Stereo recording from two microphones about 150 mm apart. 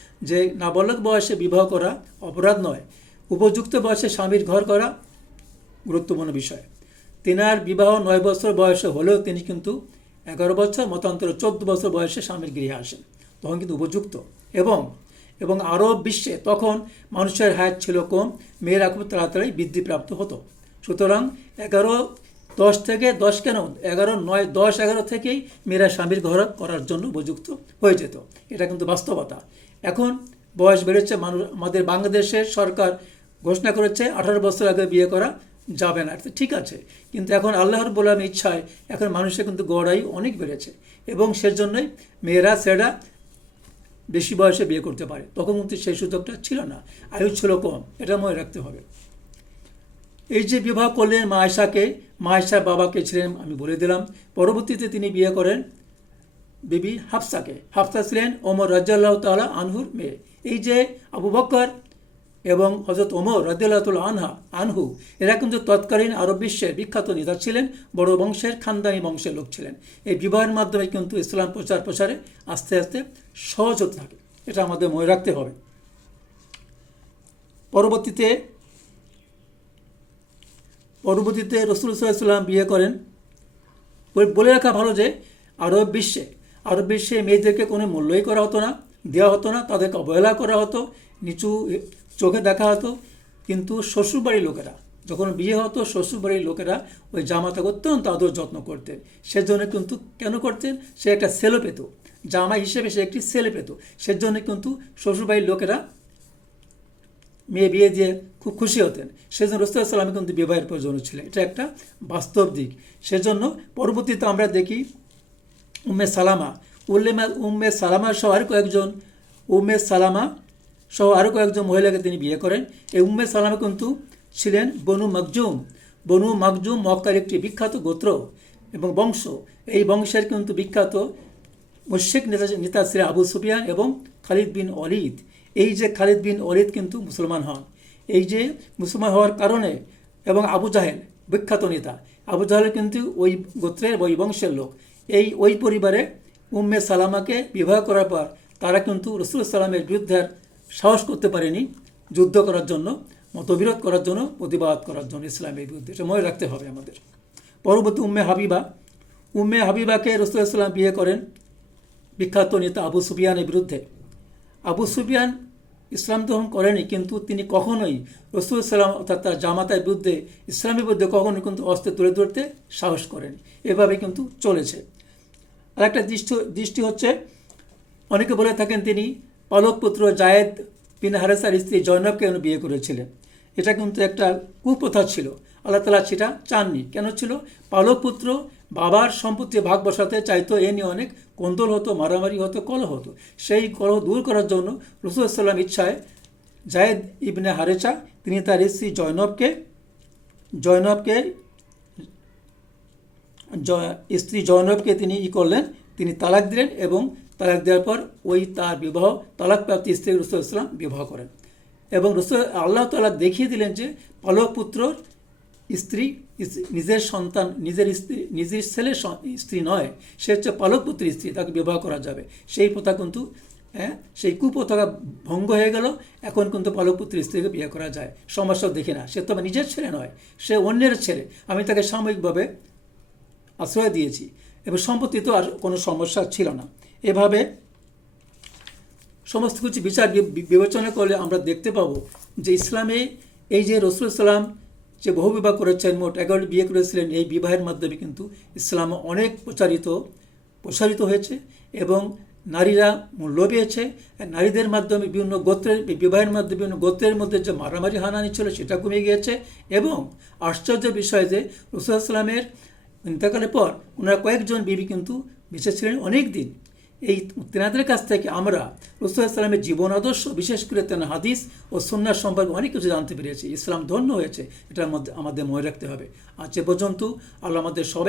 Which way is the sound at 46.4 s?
10° right (ahead or behind).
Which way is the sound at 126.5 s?
10° right (ahead or behind).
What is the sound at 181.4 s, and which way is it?
Speech, 10° right (ahead or behind).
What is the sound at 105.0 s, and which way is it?
Speech, 10° right (ahead or behind).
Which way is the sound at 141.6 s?
55° right (ahead or behind).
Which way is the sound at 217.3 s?
10° right (ahead or behind).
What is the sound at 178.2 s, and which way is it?
Speech, 10° right (ahead or behind).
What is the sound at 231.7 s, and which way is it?
Speech, 10° right (ahead or behind).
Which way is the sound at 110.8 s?
5° right (ahead or behind).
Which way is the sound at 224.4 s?
10° right (ahead or behind).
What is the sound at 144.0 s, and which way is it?
Speech, 60° right (ahead or behind).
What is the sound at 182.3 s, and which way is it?
Speech, 55° right (ahead or behind).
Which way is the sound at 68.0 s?
10° right (ahead or behind).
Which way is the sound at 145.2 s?
5° right (ahead or behind).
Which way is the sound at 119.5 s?
5° right (ahead or behind).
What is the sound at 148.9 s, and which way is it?
Speech, 10° right (ahead or behind).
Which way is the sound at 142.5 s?
10° right (ahead or behind).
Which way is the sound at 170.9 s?
10° right (ahead or behind).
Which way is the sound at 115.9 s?
5° right (ahead or behind).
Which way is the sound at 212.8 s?
10° right (ahead or behind).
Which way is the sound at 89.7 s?
10° right (ahead or behind).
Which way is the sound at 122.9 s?
55° left (ahead or behind).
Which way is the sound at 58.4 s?
10° right (ahead or behind).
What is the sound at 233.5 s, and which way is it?
Speech, 10° right (ahead or behind).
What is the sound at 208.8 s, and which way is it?
Speech, 10° right (ahead or behind).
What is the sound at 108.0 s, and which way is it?
Speech, 10° right (ahead or behind).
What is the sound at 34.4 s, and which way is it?
Speech, 10° right (ahead or behind).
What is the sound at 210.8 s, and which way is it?
Speech, 5° right (ahead or behind).